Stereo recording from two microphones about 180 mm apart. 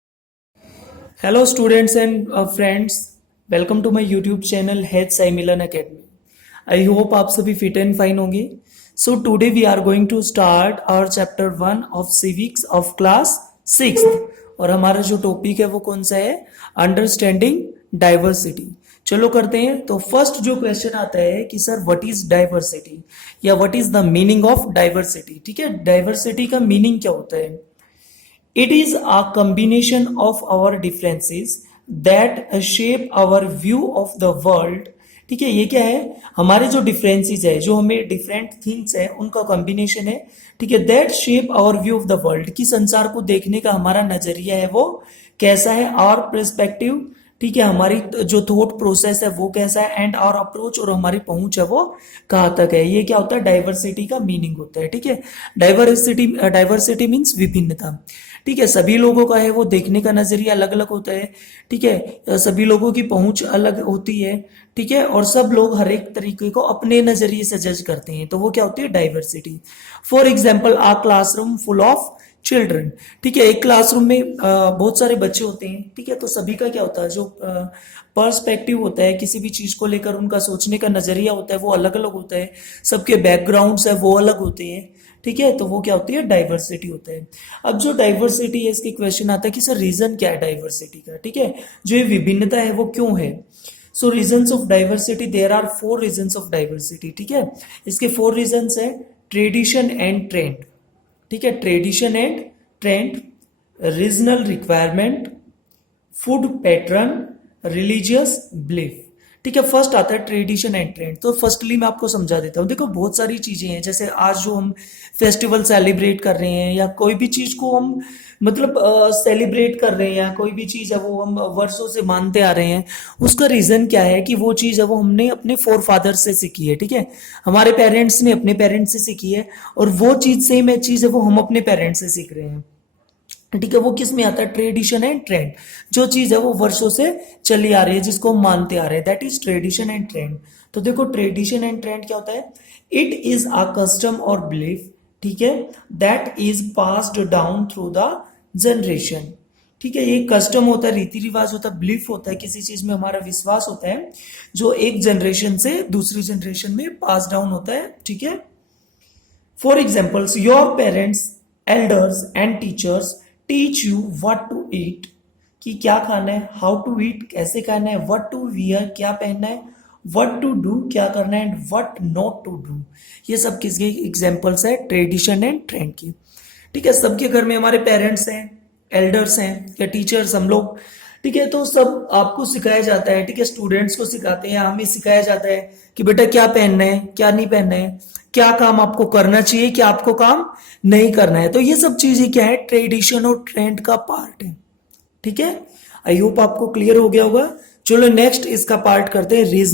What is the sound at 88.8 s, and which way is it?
Speech, 50° left (ahead or behind).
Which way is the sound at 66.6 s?
55° left (ahead or behind).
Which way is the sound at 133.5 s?
55° left (ahead or behind).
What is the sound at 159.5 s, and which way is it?
A woman's voice, 45° left (ahead or behind).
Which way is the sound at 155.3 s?
55° left (ahead or behind).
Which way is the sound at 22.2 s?
55° left (ahead or behind).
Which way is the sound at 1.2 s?
55° left (ahead or behind).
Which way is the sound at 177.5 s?
60° left (ahead or behind).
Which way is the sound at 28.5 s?
40° left (ahead or behind).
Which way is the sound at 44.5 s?
45° left (ahead or behind).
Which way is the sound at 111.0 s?
60° left (ahead or behind).